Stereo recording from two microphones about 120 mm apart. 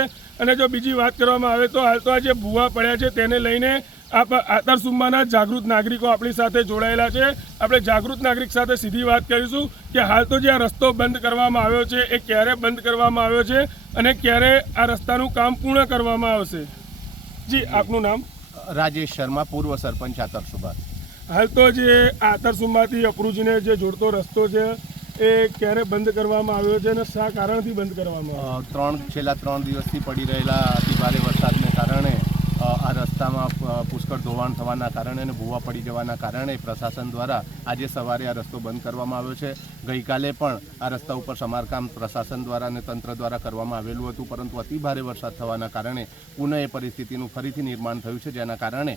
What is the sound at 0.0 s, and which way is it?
Speech, 20° right (ahead or behind).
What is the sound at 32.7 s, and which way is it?
Speech, 20° right (ahead or behind).